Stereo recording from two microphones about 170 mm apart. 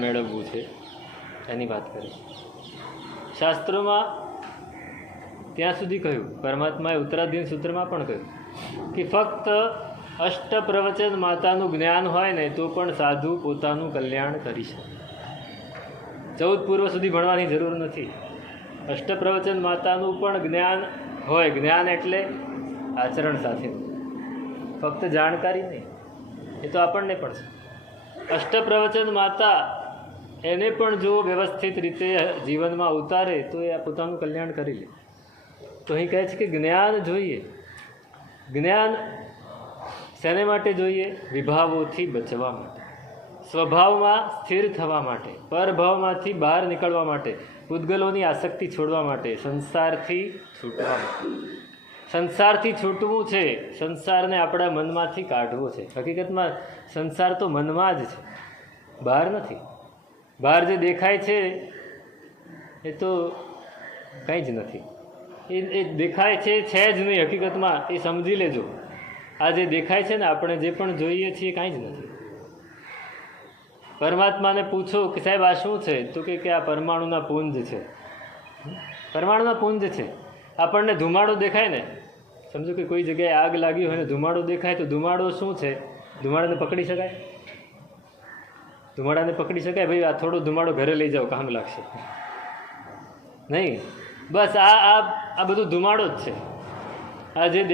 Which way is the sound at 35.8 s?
20° left (ahead or behind).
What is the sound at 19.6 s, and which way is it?
A man's voice, 20° left (ahead or behind).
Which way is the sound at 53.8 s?
20° left (ahead or behind).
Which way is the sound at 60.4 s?
20° left (ahead or behind).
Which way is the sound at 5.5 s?
25° left (ahead or behind).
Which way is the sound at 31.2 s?
20° left (ahead or behind).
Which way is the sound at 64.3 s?
20° left (ahead or behind).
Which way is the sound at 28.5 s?
25° left (ahead or behind).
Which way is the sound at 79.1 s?
20° left (ahead or behind).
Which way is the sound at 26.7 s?
20° left (ahead or behind).